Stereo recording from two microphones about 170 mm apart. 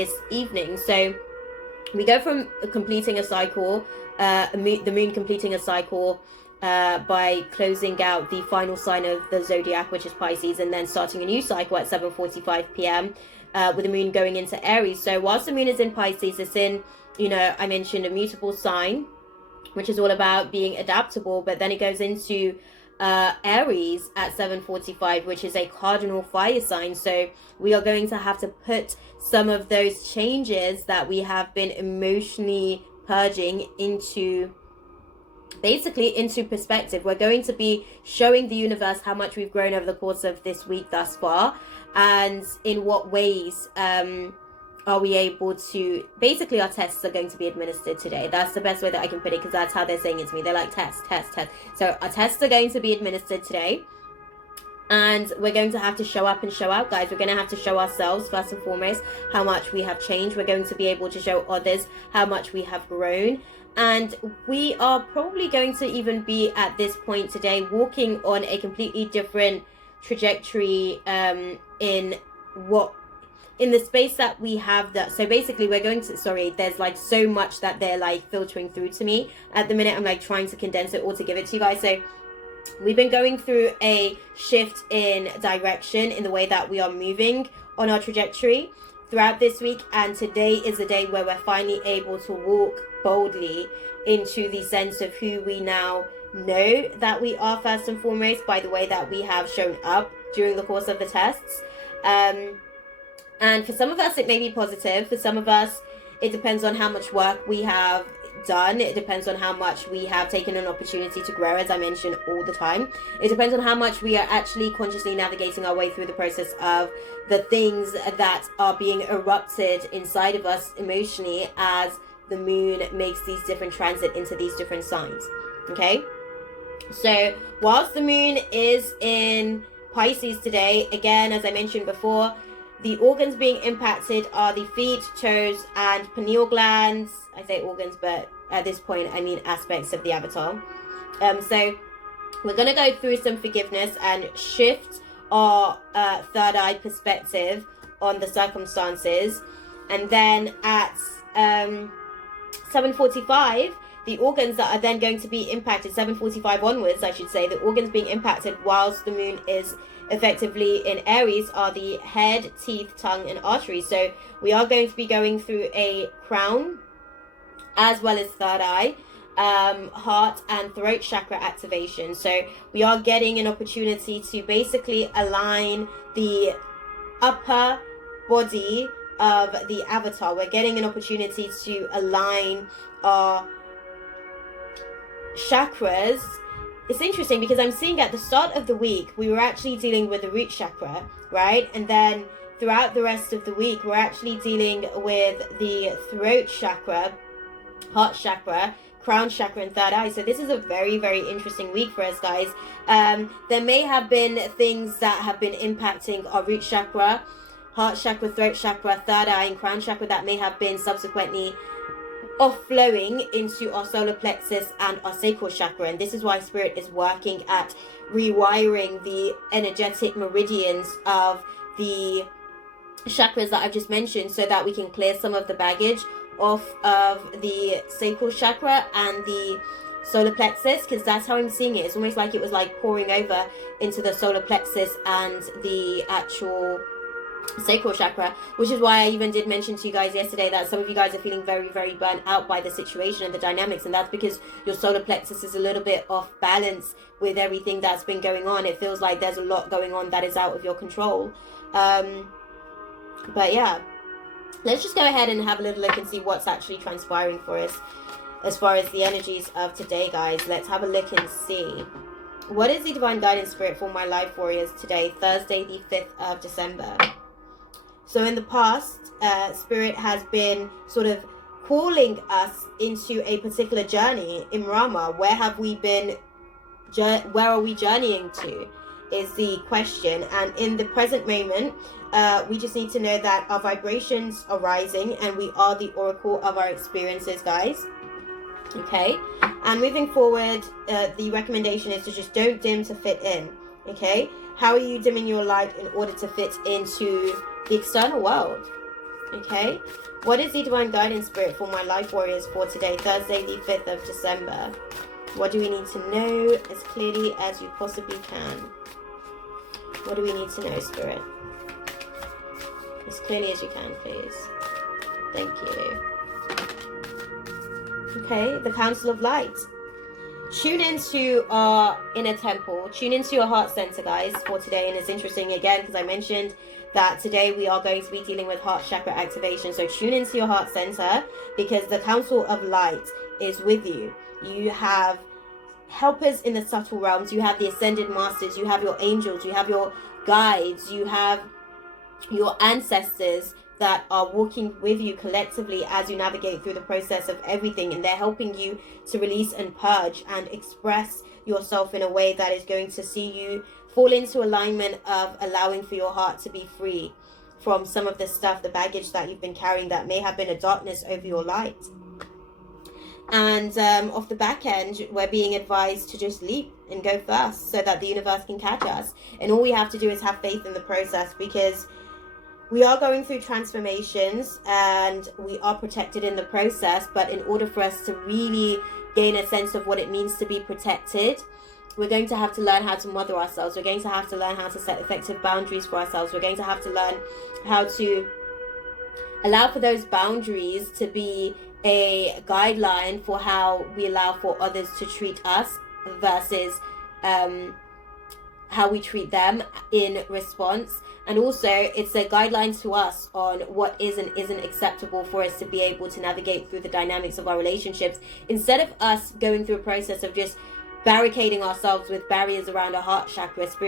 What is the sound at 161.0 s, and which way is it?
A woman's voice, 10° left (ahead or behind).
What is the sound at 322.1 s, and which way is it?
A woman's voice, 5° left (ahead or behind).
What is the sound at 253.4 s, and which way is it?
A woman's voice, 15° left (ahead or behind).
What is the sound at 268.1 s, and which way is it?
Speech, 15° left (ahead or behind).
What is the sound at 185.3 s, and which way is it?
A woman's voice, 15° left (ahead or behind).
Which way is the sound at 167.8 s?
15° left (ahead or behind).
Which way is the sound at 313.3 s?
15° left (ahead or behind).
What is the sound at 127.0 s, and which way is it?
Speech, 10° left (ahead or behind).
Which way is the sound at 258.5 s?
15° left (ahead or behind).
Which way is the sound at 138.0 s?
15° left (ahead or behind).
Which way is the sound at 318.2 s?
15° left (ahead or behind).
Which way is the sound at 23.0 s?
10° left (ahead or behind).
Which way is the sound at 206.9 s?
15° left (ahead or behind).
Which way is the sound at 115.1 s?
15° left (ahead or behind).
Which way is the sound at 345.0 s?
15° left (ahead or behind).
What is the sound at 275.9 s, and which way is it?
Speech, 20° left (ahead or behind).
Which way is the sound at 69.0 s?
10° left (ahead or behind).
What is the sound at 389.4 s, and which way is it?
A woman's voice, 15° left (ahead or behind).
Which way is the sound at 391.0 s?
15° left (ahead or behind).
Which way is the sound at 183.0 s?
10° left (ahead or behind).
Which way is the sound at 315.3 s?
15° left (ahead or behind).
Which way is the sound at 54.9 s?
15° left (ahead or behind).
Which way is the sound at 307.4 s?
15° left (ahead or behind).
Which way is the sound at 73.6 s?
10° left (ahead or behind).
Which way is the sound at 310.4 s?
20° right (ahead or behind).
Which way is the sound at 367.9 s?
15° left (ahead or behind).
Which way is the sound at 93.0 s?
15° left (ahead or behind).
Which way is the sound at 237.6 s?
15° left (ahead or behind).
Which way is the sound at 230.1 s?
15° left (ahead or behind).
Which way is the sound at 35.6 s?
15° left (ahead or behind).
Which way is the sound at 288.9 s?
20° left (ahead or behind).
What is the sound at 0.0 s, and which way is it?
Speech, 10° left (ahead or behind).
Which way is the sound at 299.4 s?
15° left (ahead or behind).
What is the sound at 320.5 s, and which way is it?
Speech, 20° left (ahead or behind).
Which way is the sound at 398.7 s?
15° left (ahead or behind).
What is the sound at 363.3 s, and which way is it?
A woman's voice, 20° left (ahead or behind).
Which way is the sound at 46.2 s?
15° left (ahead or behind).